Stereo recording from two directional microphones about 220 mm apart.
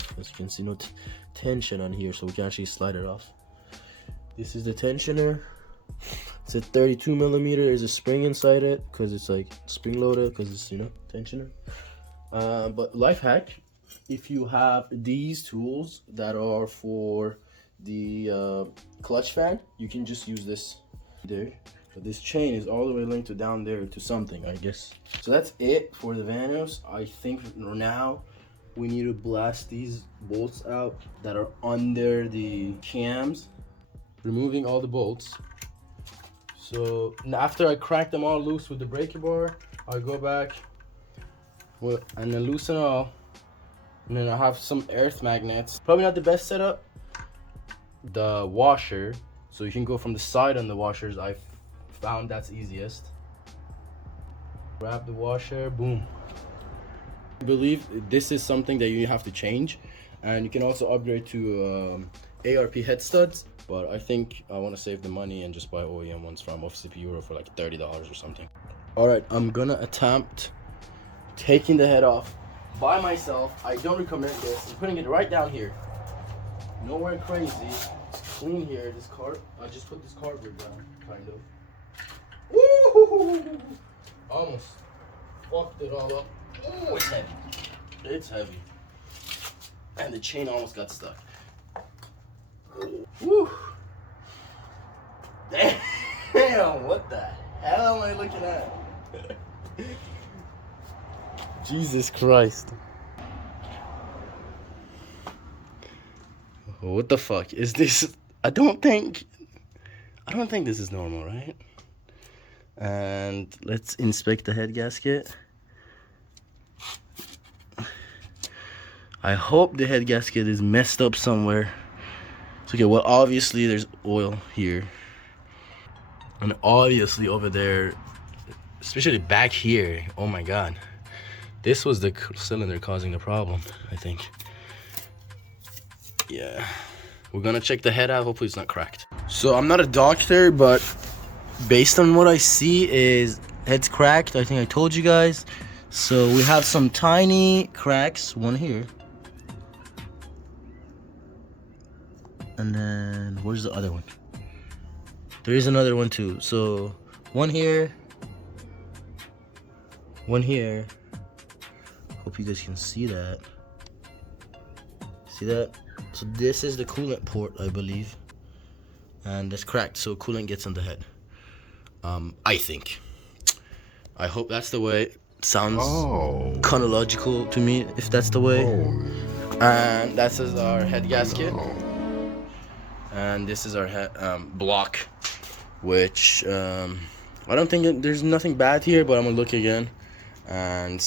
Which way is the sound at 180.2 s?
5° left (ahead or behind).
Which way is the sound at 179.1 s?
15° left (ahead or behind).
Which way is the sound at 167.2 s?
5° right (ahead or behind).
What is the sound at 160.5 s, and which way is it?
Speech, 10° right (ahead or behind).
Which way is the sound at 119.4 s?
5° left (ahead or behind).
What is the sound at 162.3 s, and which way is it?
Speech, 10° right (ahead or behind).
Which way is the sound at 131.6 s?
Centre (ahead or behind).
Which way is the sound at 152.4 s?
5° left (ahead or behind).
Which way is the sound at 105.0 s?
5° left (ahead or behind).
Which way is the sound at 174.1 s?
Centre (ahead or behind).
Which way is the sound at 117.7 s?
10° left (ahead or behind).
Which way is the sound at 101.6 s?
20° right (ahead or behind).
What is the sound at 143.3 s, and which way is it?
Speech, 10° left (ahead or behind).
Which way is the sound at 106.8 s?
Centre (ahead or behind).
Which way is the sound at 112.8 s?
Centre (ahead or behind).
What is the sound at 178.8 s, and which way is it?
Speech, centre (ahead or behind).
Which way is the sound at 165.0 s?
5° right (ahead or behind).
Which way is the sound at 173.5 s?
Centre (ahead or behind).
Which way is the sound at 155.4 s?
5° left (ahead or behind).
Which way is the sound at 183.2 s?
Centre (ahead or behind).